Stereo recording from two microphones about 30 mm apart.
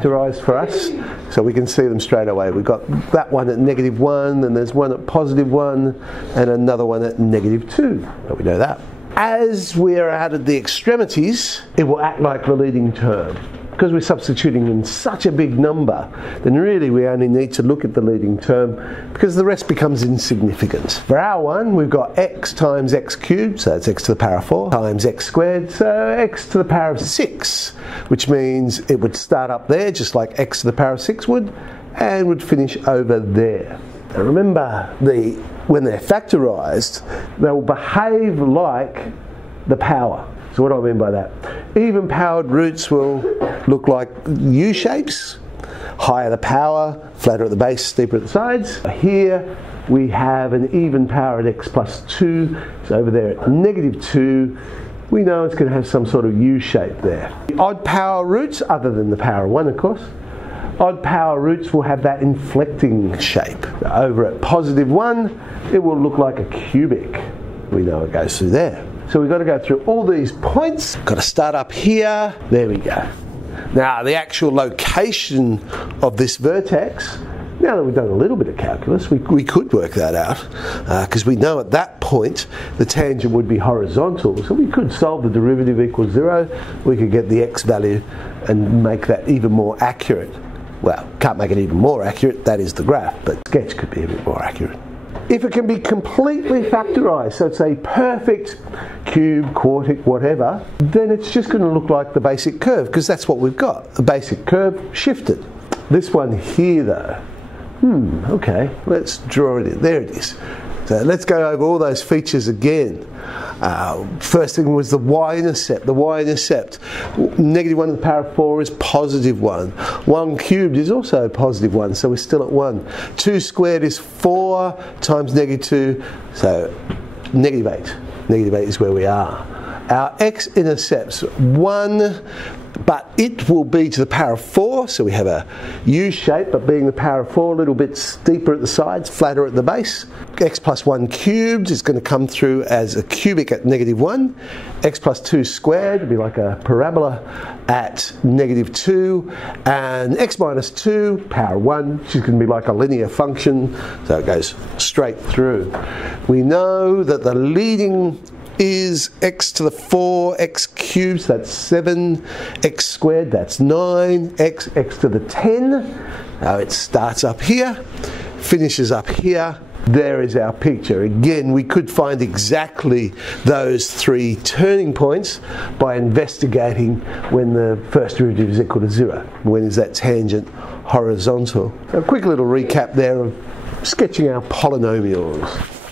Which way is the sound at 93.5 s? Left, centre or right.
Right.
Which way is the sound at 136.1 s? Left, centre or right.
Right.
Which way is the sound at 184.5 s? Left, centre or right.
Centre.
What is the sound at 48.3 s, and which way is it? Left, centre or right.
A man's voice, right.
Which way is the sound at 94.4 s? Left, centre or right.
Centre.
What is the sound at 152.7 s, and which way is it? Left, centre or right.
Speech, right.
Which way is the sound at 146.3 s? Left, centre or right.
Right.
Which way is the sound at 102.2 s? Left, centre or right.
Centre.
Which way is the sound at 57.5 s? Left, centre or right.
Centre.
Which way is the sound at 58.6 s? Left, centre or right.
Right.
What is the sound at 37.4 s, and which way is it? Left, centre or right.
Speech, right.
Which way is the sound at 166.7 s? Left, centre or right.
Centre.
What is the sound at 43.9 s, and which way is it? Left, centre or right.
A man's voice, centre.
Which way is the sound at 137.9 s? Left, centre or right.
Centre.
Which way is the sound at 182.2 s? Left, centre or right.
Centre.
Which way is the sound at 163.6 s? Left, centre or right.
Centre.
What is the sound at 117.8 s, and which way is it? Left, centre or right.
Speech, right.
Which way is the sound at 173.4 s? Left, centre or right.
Centre.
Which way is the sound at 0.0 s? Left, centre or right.
Right.